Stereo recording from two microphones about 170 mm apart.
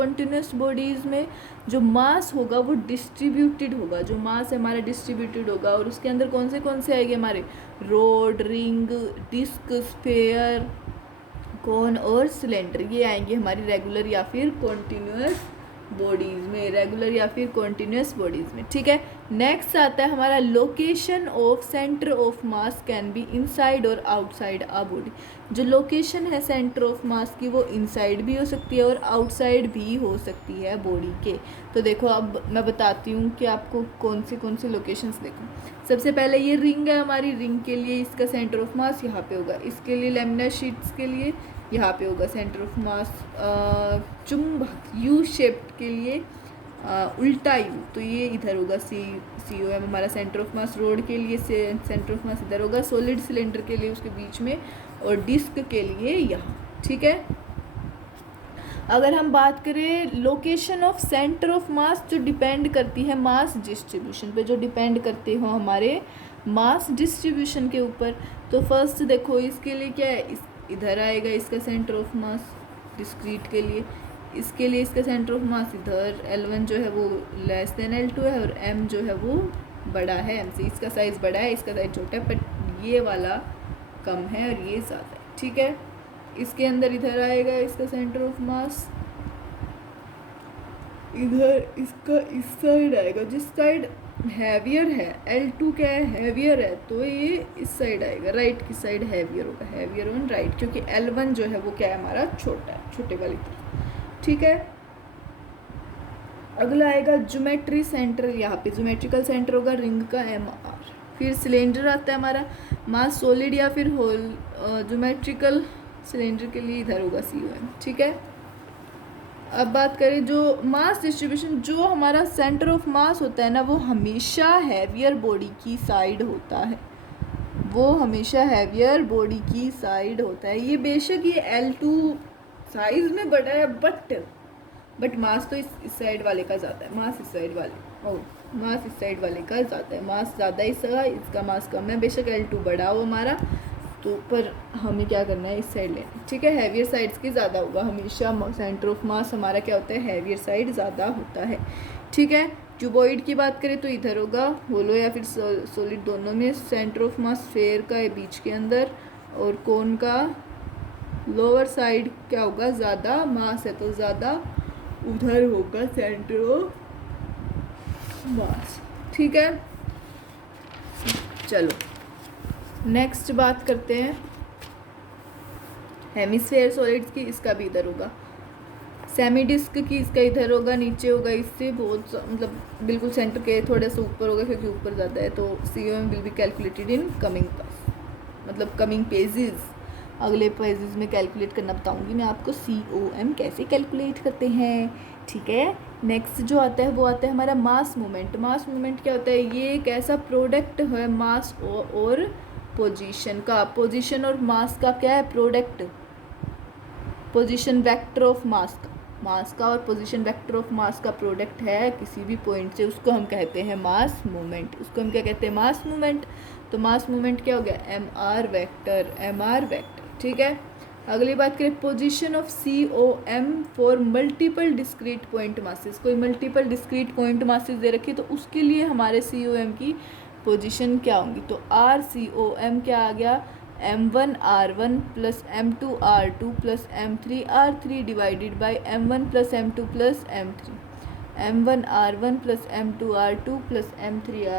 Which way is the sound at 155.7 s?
80° right.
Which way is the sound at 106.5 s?
55° right (ahead or behind).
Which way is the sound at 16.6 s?
70° right (ahead or behind).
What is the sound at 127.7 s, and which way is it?
A woman's voice, 70° right (ahead or behind).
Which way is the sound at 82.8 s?
65° right (ahead or behind).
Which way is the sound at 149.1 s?
40° right (ahead or behind).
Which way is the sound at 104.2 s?
65° right (ahead or behind).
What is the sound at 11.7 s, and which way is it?
A woman's voice, 60° right (ahead or behind).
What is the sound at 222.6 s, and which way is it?
A woman's voice, 60° right (ahead or behind).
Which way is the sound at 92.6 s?
65° right (ahead or behind).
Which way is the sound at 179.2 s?
65° right (ahead or behind).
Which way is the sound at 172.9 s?
50° right (ahead or behind).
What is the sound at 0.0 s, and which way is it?
A woman's voice, 65° right (ahead or behind).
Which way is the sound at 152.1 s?
75° right (ahead or behind).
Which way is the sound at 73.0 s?
65° right (ahead or behind).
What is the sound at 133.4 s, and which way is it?
Speech, 65° right (ahead or behind).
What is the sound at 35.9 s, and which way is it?
A woman's voice, 65° right (ahead or behind).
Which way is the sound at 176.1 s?
60° right (ahead or behind).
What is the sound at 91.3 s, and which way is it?
Speech, 65° right (ahead or behind).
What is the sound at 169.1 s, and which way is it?
A woman's voice, 55° right (ahead or behind).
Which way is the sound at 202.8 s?
65° right (ahead or behind).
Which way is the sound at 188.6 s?
65° right (ahead or behind).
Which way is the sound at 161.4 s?
75° right (ahead or behind).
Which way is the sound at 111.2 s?
70° right (ahead or behind).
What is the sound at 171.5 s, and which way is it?
A woman's voice, 65° right (ahead or behind).